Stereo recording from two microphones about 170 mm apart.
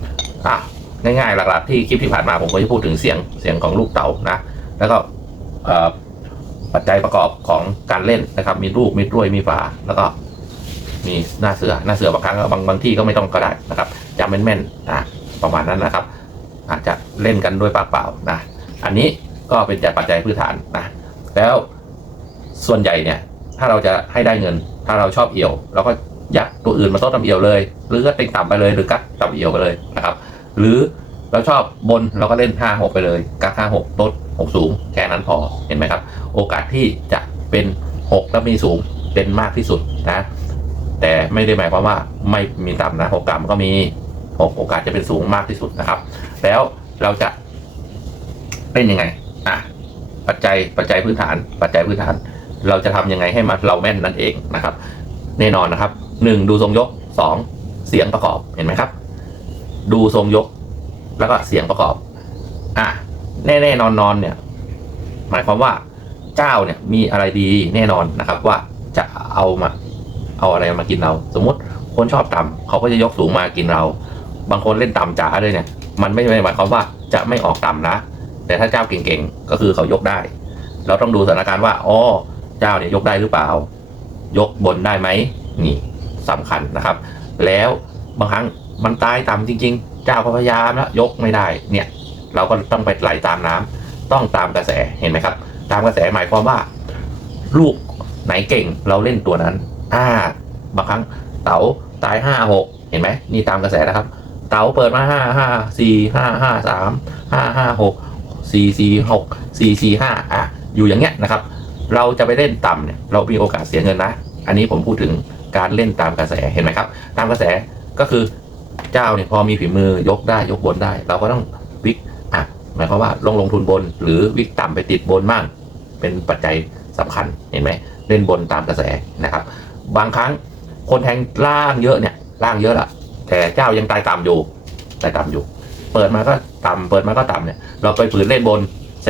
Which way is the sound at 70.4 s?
10° left (ahead or behind).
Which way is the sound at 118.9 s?
Centre (ahead or behind).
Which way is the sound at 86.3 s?
10° left (ahead or behind).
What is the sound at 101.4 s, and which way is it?
Speech, 20° left (ahead or behind).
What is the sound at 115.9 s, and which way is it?
Speech, 10° left (ahead or behind).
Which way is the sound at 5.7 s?
15° left (ahead or behind).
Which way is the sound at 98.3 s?
15° left (ahead or behind).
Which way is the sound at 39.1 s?
15° left (ahead or behind).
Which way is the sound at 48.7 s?
10° left (ahead or behind).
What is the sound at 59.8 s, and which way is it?
Speech, 10° left (ahead or behind).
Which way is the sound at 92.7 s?
10° left (ahead or behind).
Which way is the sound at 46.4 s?
10° left (ahead or behind).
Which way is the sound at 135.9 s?
10° left (ahead or behind).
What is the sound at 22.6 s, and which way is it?
Speech, 15° left (ahead or behind).